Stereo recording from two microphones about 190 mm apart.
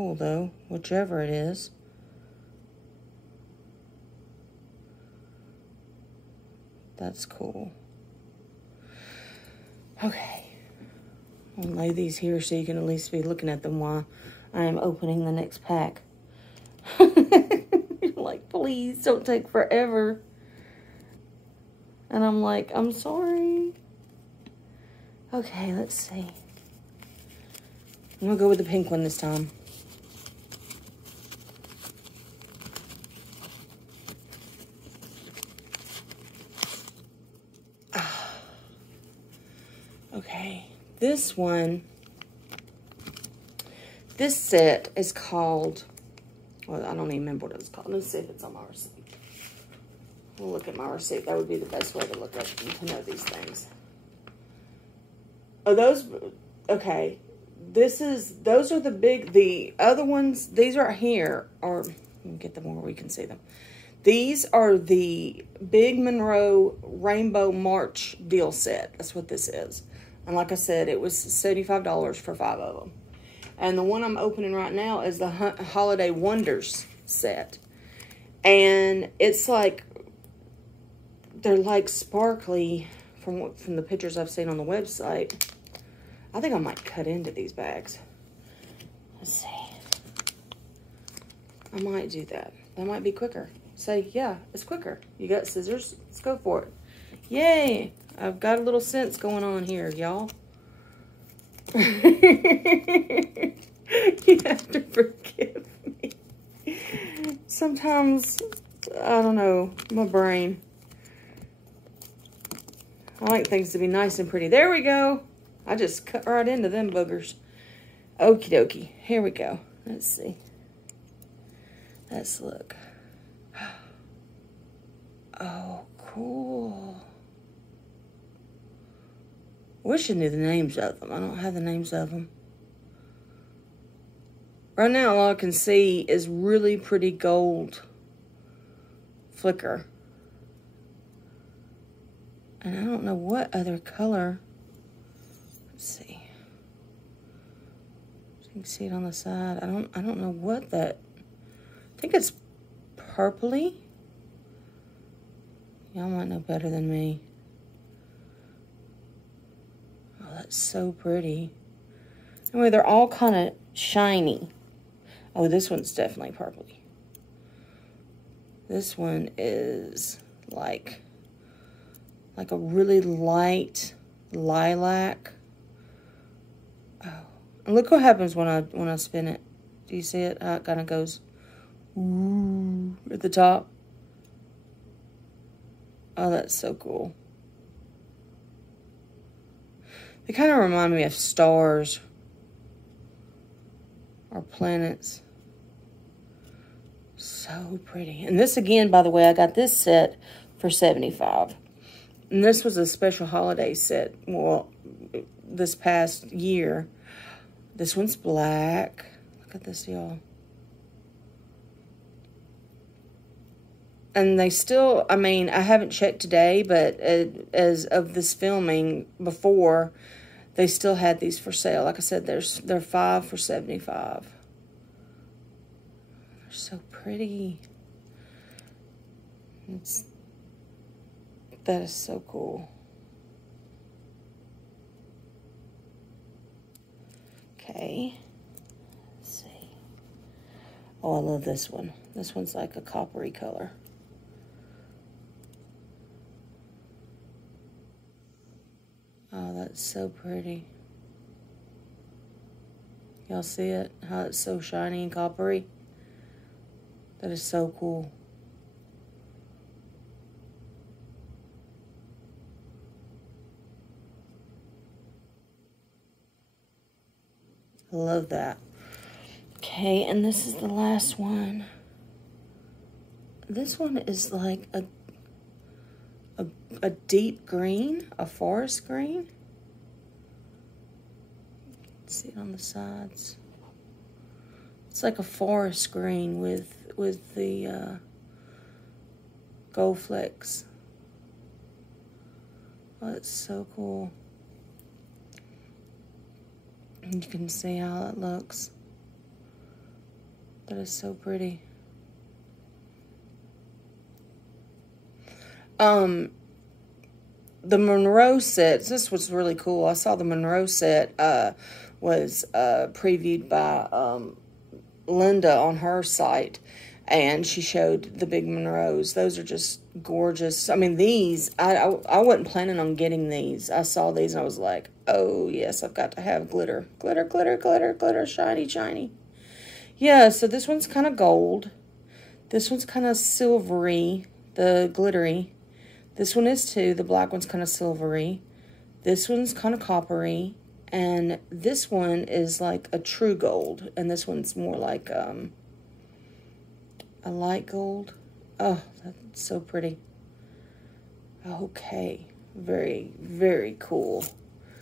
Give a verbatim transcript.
Although, whichever it is. That's cool. Okay. I'll lay these here so you can at least be looking at them while I am opening the next pack. You're like, please don't take forever. And I'm like, I'm sorry. Okay, let's see. I'm gonna go with the pink one this time. Okay, this one, this set is called, well, I don't even remember what it was called. Let's see if it's on my receipt. We'll look at my receipt. That would be the best way to look at to know these things. Oh, those, okay. This is, those are the big, the other ones, these right here are, let me get them where we can see them. These are the Big Monroe Rainbow March deal set. That's what this is. And like I said, it was seventy-five dollars for five of them. And the one I'm opening right now is the Holiday Wonders set. And it's like, they're like sparkly from what, from the pictures I've seen on the website. I think I might cut into these bags. Let's see. I might do that. That might be quicker. Say, yeah, it's quicker. You got scissors? Let's go for it. Yay! I've got a little sense going on here, y'all. You have to forgive me. Sometimes, I don't know, my brain. I like things to be nice and pretty. There we go. I just cut right into them boogers. Okie dokie. Here we go. Let's see. Let's look. Oh, cool. Wish I knew the names of them. I don't have the names of them. Right now, all I can see is really pretty gold flicker. And I don't know what other color. Let's see. So you can see it on the side. I don't I don't know what that. I think it's purpley. Y'all might know better than me. Oh, that's so pretty. Anyway, they're all kind of shiny. Oh, this one's definitely purpley. This one is like, like a really light lilac. Oh, and look what happens when I when I spin it. Do you see it? How it kind of goes ooh at the top. Oh, that's so cool. They kind of remind me of stars or planets. So pretty. And this again, by the way, I got this set for seventy-five dollars. And this was a special holiday set. Well, this past year. This one's black. Look at this, y'all. And they still, I mean, I haven't checked today, but as of this filming before, they still had these for sale. Like I said, there's they're five for seventy-five. They're so pretty. It's that is so cool. Okay. Let's see. Oh, I love this one. This one's like a coppery color. Oh, that's so pretty. Y'all see it? How it's so shiny and coppery? That is so cool. I love that. Okay, and this is the last one. This one is like a A, a deep green, a forest green. See it on the sides. It's like a forest green with with the uh, gold flecks. Oh, that's so cool. And you can see how it looks. That is so pretty. Um, the Monroe sets, this was really cool. I saw the Monroe set uh, was uh, previewed by um, Linda on her site, and she showed the big Monroes. Those are just gorgeous. I mean, these, I, I, I wasn't planning on getting these. I saw these, and I was like, oh, yes, I've got to have glitter. Glitter, glitter, glitter, glitter, shiny, shiny. Yeah, so this one's kind of gold. This one's kind of silvery, the glittery. This one is too. The black one's kind of silvery. This one's kind of coppery. And this one is like a true gold. And this one's more like um, a light gold. Oh, that's so pretty. Okay. Very, very cool.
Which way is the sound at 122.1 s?
Centre (ahead or behind).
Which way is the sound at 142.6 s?
5° left (ahead or behind).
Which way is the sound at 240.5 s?
Centre (ahead or behind).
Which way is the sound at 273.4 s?
10° left (ahead or behind).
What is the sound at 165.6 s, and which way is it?
Speech, centre (ahead or behind).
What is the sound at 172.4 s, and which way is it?
Speech, centre (ahead or behind).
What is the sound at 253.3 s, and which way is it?
Speech, centre (ahead or behind).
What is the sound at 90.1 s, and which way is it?
Computer keyboard, 25° left (ahead or behind).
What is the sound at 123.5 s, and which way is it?
Gasp, 5° left (ahead or behind).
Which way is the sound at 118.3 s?
5° left (ahead or behind).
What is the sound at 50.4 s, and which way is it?
Speech, centre (ahead or behind).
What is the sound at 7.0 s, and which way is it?
Speech, 5° left (ahead or behind).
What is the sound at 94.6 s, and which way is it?
Speech, 10° right (ahead or behind).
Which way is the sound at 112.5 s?
25° left (ahead or behind).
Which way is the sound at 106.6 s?
10° left (ahead or behind).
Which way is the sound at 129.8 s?
5° left (ahead or behind).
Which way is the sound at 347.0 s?
5° left (ahead or behind).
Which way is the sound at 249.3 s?
Centre (ahead or behind).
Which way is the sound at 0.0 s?
5° left (ahead or behind).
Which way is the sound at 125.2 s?
5° left (ahead or behind).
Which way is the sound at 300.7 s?
Centre (ahead or behind).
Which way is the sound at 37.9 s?
5° left (ahead or behind).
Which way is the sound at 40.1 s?
5° left (ahead or behind).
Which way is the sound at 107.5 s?
10° left (ahead or behind).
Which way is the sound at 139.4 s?
5° left (ahead or behind).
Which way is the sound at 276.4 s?
5° left (ahead or behind).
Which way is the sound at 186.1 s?
Centre (ahead or behind).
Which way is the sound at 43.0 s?
20° left (ahead or behind).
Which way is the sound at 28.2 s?
5° left (ahead or behind).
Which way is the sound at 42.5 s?
35° left (ahead or behind).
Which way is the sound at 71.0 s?
Centre (ahead or behind).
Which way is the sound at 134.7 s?
5° left (ahead or behind).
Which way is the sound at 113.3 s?
10° left (ahead or behind).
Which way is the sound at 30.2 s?
30° left (ahead or behind).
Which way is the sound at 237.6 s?
Centre (ahead or behind).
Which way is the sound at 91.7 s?
Centre (ahead or behind).